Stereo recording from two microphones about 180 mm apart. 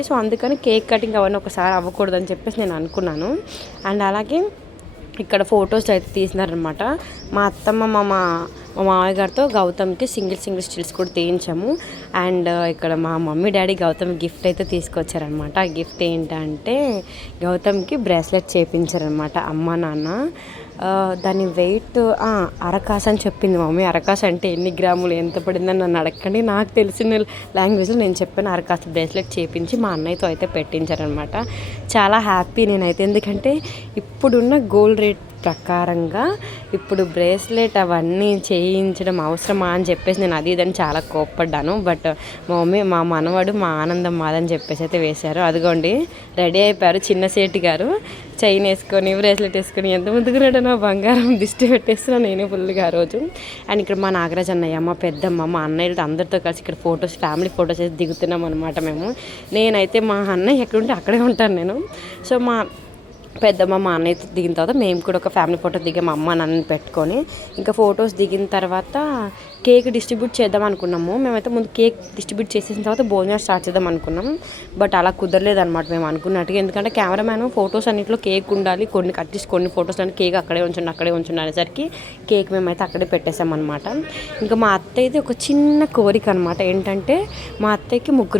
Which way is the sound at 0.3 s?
5° left (ahead or behind).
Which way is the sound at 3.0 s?
Centre (ahead or behind).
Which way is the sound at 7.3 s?
15° left (ahead or behind).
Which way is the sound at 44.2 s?
5° left (ahead or behind).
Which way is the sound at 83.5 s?
5° left (ahead or behind).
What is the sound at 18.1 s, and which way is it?
A woman's voice, 20° left (ahead or behind).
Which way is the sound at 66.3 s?
10° left (ahead or behind).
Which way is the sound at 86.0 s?
10° left (ahead or behind).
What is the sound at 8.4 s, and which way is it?
A woman's voice, centre (ahead or behind).